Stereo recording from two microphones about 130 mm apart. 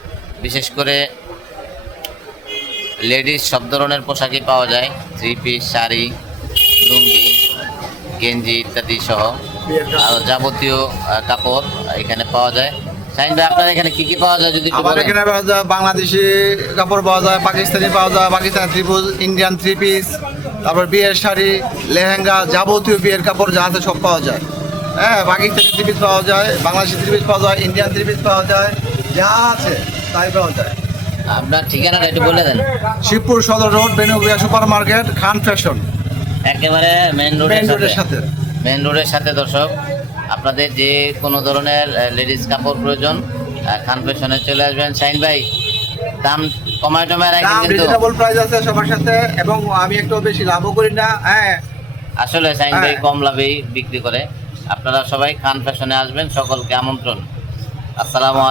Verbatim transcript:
বিশেষ করে লেডিস সব ধরনের পোশাকই পাওয়া যায়, থ্রি পিস, শাড়ি, লুঙ্গি, গেঞ্জি ইত্যাদি সহ আর যাবতীয় কাপড় এখানে পাওয়া যায়। শাহিন ভাই, আপনার এখানে কি কি পাওয়া যায় যদি একটু বলেন? এখানে পাওয়া যায় বাংলাদেশি কাপড় পাওয়া যায়, পাকিস্তানি পাওয়া যায়, Pakistani three piece, Indian three piece, তারপর বিয়ের শাড়ি, লেহেঙ্গা, যাবতীয় বিয়ের কাপড় যা আছে সব পাওয়া যায়। হ্যাঁ, পাকিস্তানি থ্রি পিস পাওয়া যায়, বাংলাদেশি থ্রি পিস পাওয়া যায়, ইন্ডিয়ান থ্রি পিস পাওয়া যায়, যা আছে তাই পাওয়া যায়। আপনার ঠিকানাটা একটু বলে দেন। শিবপুর সদর রোড, বেনুবিয়া সুপার মার্কেট, খান ফ্যাশন, একেবারে মেন রোডের সাথে মেন রোডের সাথে দর্শক, আপনাদের যে কোনো ধরনের লেডিস কাপড় প্রয়োজন খান ফ্যাশনে চলে আসবেন। শাহিন ভাই, দাম কমায় টমায় রাখেন কিন্তু রিজনেবল প্রাইস আছে সবার সাথে, এবং আমি একটু বেশি লাভও করি না। হ্যাঁ, আসলে শাহিন ভাই কম লাভেই বিক্রি করে। আপনারা সবাই খান ফ্যাশনে আসবেন, সকলকে আমন্ত্রণ। আসসালামু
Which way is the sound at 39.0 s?
15° right (ahead or behind).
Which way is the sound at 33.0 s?
25° left (ahead or behind).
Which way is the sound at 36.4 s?
55° right (ahead or behind).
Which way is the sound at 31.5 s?
40° right (ahead or behind).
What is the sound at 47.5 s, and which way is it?
A man's voice, 15° left (ahead or behind).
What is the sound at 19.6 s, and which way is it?
A man's voice, centre (ahead or behind).